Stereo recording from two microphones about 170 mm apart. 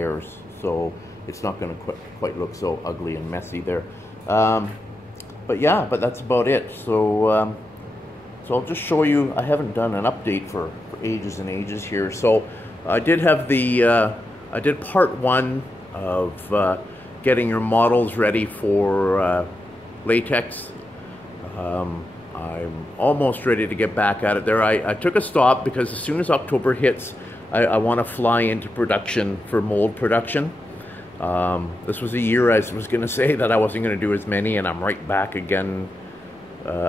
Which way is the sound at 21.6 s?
10° left (ahead or behind).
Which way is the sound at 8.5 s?
10° left (ahead or behind).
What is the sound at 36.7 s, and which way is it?
A man's voice, 10° left (ahead or behind).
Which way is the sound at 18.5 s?
10° left (ahead or behind).